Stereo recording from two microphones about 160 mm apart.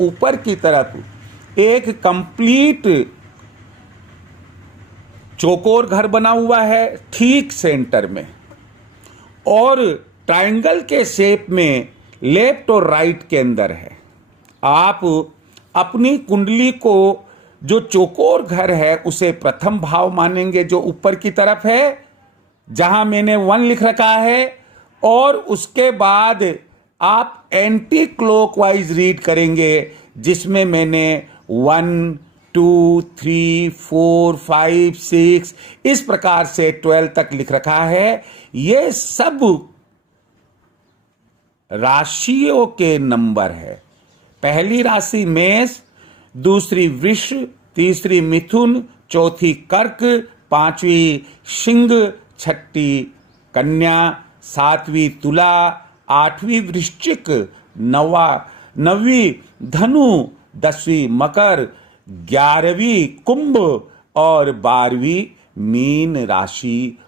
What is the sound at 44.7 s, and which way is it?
Speech, 35° right (ahead or behind).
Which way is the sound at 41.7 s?
40° right (ahead or behind).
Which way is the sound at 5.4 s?
40° right (ahead or behind).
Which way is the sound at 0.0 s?
30° right (ahead or behind).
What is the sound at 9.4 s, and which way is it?
Speech, 40° right (ahead or behind).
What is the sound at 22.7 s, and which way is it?
Speech, 35° right (ahead or behind).